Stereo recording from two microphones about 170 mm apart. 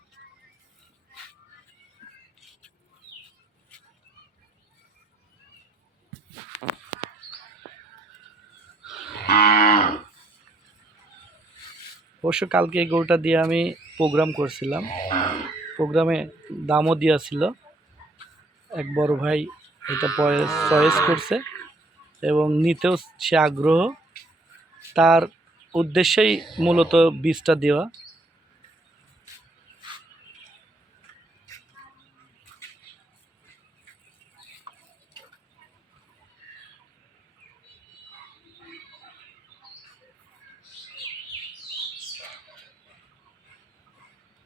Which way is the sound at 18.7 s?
5° right (ahead or behind).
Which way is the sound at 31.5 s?
20° left (ahead or behind).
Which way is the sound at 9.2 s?
65° left (ahead or behind).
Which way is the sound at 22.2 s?
5° right (ahead or behind).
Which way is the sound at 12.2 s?
5° right (ahead or behind).